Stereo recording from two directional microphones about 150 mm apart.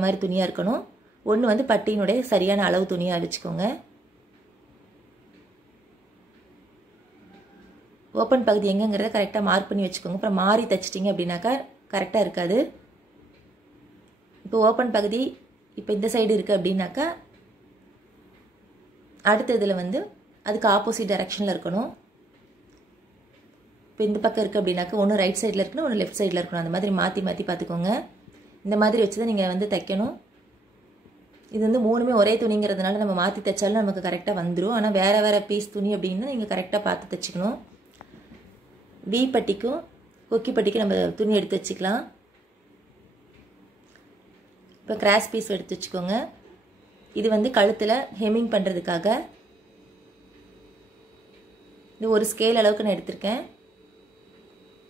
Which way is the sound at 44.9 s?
15° right (ahead or behind).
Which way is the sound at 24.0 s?
20° right (ahead or behind).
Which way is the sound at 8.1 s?
15° right (ahead or behind).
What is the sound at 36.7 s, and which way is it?
Speech, 20° right (ahead or behind).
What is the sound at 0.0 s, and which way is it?
A woman's voice, 15° right (ahead or behind).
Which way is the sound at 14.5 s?
20° right (ahead or behind).